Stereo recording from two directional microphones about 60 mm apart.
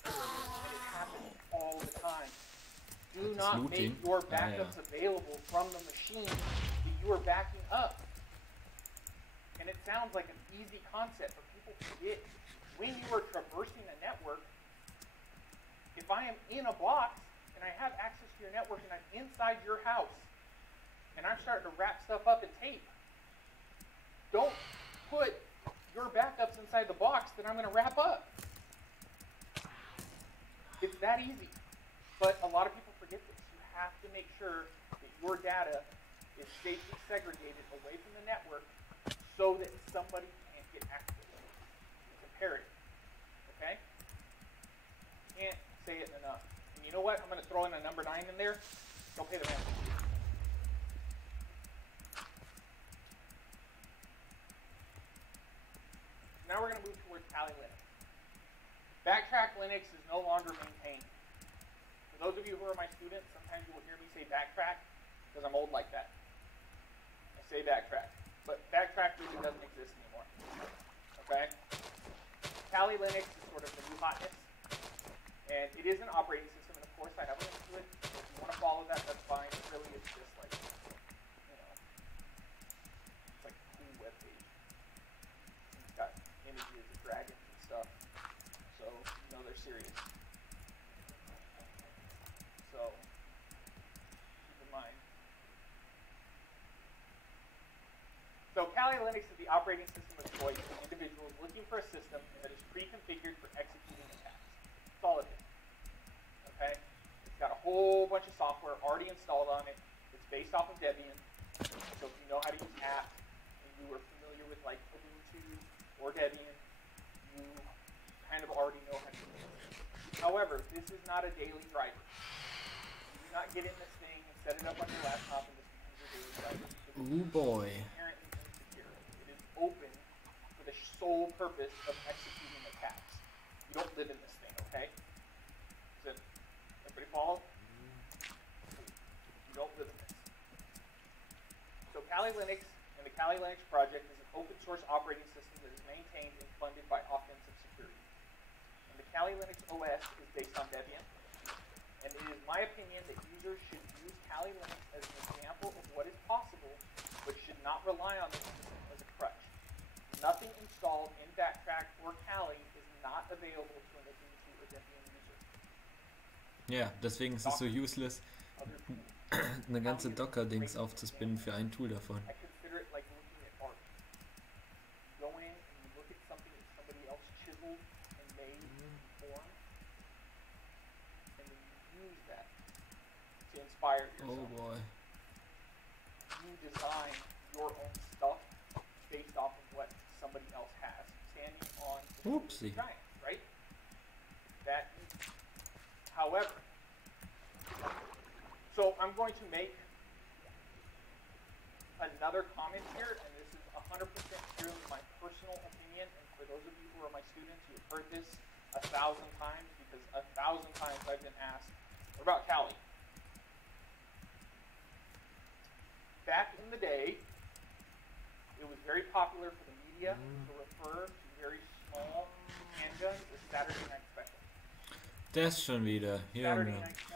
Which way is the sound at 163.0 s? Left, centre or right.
Left.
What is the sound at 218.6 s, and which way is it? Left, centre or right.
Speech, left.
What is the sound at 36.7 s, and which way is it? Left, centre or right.
Speech, left.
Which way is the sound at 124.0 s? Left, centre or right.
Left.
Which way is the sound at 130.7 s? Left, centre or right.
Left.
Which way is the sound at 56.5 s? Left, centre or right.
Left.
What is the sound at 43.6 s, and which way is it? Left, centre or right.
Speech, left.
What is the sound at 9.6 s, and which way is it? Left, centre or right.
Speech, left.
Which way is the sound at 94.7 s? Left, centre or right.
Left.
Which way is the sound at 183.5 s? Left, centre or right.
Left.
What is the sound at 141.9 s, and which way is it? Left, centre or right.
Speech, left.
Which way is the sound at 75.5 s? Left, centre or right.
Left.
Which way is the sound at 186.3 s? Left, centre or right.
Centre.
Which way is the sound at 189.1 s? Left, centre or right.
Left.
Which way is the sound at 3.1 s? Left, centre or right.
Left.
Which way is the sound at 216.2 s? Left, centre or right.
Left.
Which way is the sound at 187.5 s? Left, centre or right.
Left.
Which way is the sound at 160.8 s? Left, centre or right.
Left.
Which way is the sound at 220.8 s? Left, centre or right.
Left.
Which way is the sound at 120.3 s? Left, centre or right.
Left.